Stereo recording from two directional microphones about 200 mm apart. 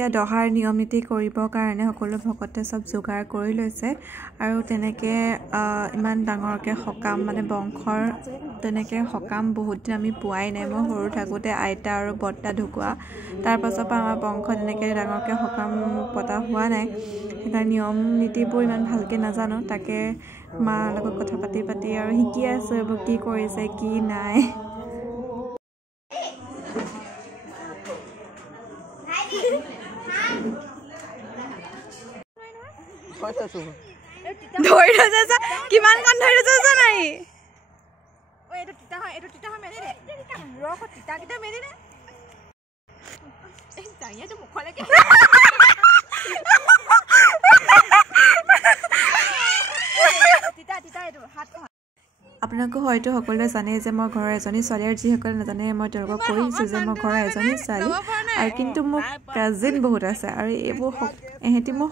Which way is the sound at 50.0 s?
5° right (ahead or behind).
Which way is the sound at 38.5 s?
5° right (ahead or behind).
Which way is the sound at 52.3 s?
15° right (ahead or behind).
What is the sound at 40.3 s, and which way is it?
Speech, 5° left (ahead or behind).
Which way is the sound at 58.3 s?
Centre (ahead or behind).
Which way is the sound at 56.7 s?
5° left (ahead or behind).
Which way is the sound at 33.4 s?
5° right (ahead or behind).